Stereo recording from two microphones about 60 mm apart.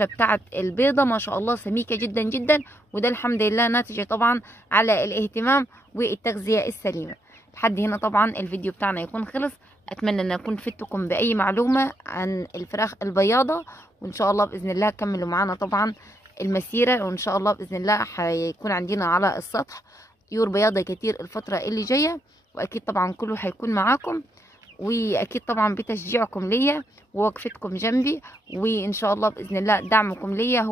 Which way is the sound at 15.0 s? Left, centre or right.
Left.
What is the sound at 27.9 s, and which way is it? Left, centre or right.
Speech, left.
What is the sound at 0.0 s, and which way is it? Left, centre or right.
Speech, left.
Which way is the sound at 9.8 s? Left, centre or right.
Centre.